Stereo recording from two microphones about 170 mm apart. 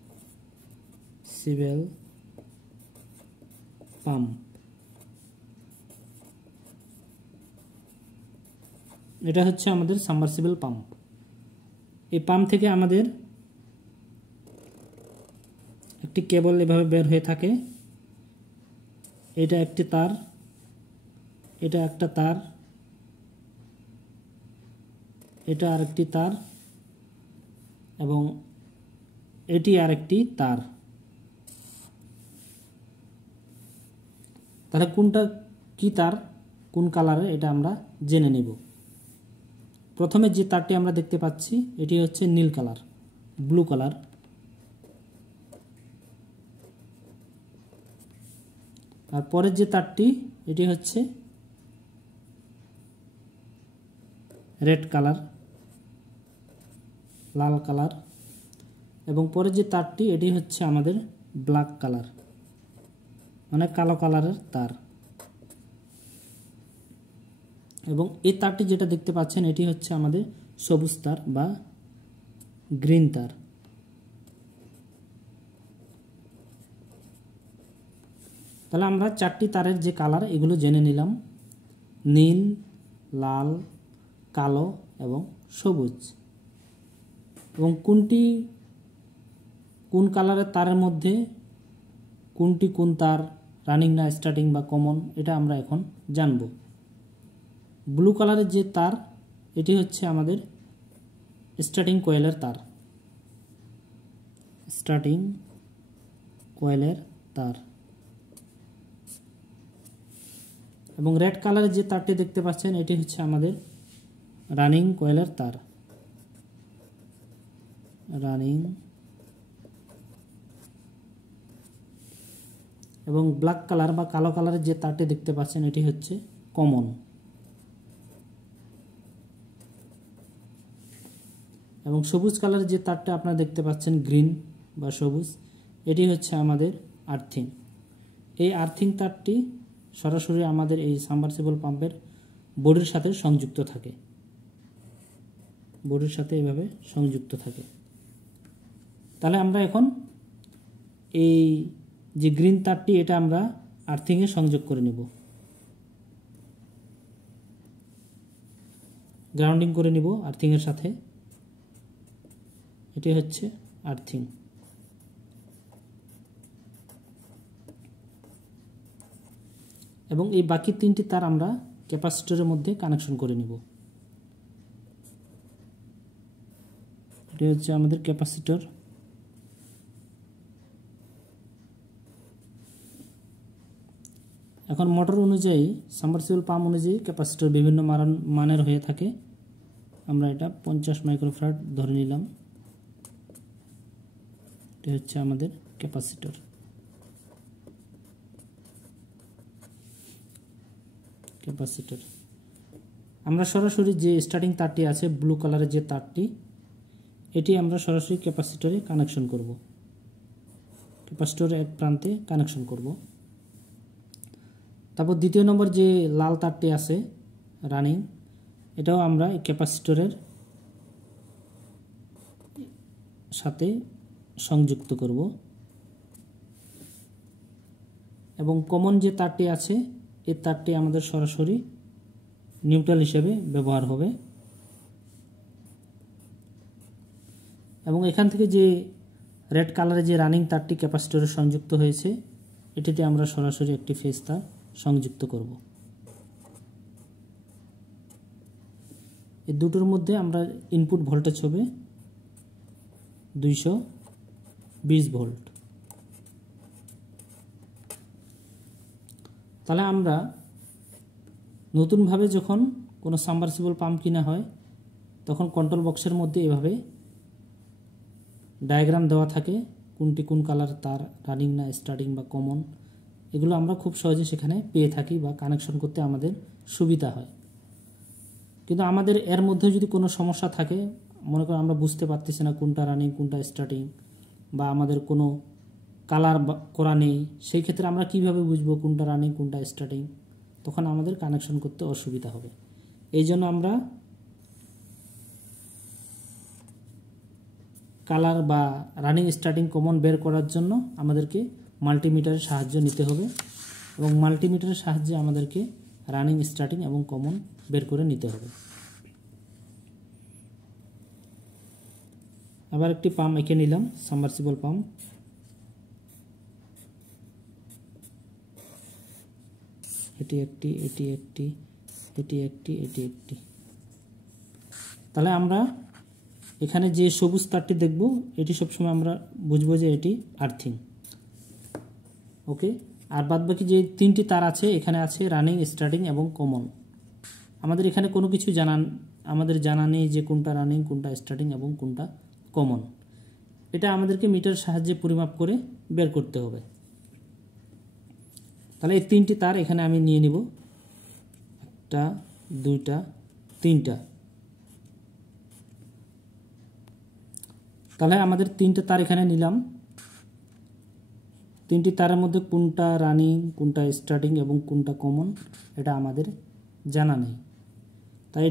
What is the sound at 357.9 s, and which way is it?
Speech, 25° right (ahead or behind).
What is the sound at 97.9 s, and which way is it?
Speech, 30° right (ahead or behind).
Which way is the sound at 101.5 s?
30° right (ahead or behind).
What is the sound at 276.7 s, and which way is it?
Speech, 25° right (ahead or behind).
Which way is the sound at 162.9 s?
40° right (ahead or behind).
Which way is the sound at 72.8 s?
50° right (ahead or behind).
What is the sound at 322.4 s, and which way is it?
Speech, 40° right (ahead or behind).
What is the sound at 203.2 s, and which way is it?
Speech, 30° right (ahead or behind).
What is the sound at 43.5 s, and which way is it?
Speech, 45° right (ahead or behind).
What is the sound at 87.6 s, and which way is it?
Speech, 25° right (ahead or behind).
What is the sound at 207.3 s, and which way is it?
Speech, 35° right (ahead or behind).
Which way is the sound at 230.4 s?
30° right (ahead or behind).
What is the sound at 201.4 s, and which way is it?
Speech, 40° right (ahead or behind).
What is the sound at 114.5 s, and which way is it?
Speech, 45° right (ahead or behind).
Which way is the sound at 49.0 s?
25° right (ahead or behind).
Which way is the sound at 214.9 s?
25° right (ahead or behind).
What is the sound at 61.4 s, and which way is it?
Speech, 50° right (ahead or behind).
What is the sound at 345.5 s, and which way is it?
Speech, 30° right (ahead or behind).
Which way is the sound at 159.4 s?
30° right (ahead or behind).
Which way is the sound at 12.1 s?
40° right (ahead or behind).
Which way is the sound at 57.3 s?
40° right (ahead or behind).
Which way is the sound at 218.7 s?
35° right (ahead or behind).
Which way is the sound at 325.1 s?
25° right (ahead or behind).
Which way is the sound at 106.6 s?
50° right (ahead or behind).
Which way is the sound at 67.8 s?
30° right (ahead or behind).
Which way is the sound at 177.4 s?
45° right (ahead or behind).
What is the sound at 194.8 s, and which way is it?
Speech, 45° right (ahead or behind).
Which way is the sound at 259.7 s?
25° right (ahead or behind).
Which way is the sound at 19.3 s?
50° right (ahead or behind).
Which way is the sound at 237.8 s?
25° right (ahead or behind).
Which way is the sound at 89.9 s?
25° right (ahead or behind).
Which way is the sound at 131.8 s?
25° right (ahead or behind).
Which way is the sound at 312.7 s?
45° right (ahead or behind).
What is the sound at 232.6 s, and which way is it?
Speech, 40° right (ahead or behind).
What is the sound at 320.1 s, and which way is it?
Speech, 45° right (ahead or behind).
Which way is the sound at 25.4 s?
50° right (ahead or behind).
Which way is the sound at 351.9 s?
30° right (ahead or behind).